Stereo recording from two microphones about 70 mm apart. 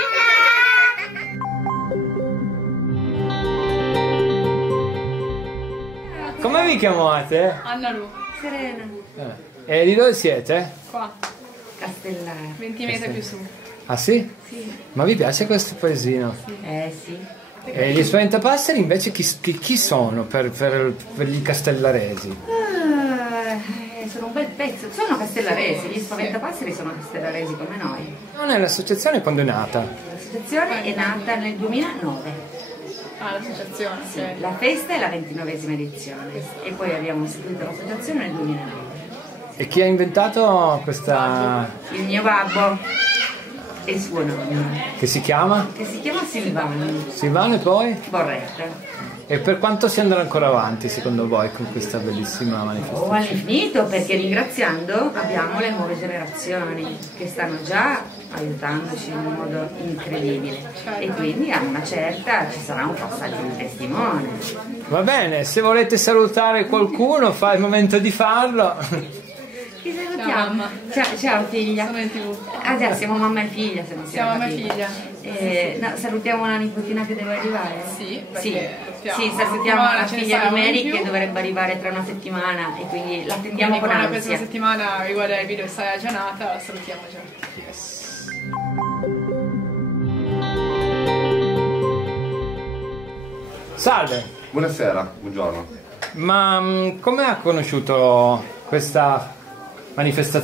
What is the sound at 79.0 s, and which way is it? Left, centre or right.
A woman's voice, centre.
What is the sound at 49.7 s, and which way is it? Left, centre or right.
Speech, right.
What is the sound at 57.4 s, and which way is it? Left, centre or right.
A woman's voice, centre.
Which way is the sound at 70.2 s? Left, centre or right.
Centre.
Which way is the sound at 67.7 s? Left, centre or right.
Right.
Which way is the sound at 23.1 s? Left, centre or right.
Centre.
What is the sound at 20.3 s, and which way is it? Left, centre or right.
A man's voice, right.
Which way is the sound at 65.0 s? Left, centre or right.
Right.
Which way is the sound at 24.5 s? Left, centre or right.
Centre.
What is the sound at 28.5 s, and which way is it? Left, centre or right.
A woman's voice, right.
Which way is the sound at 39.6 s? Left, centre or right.
Right.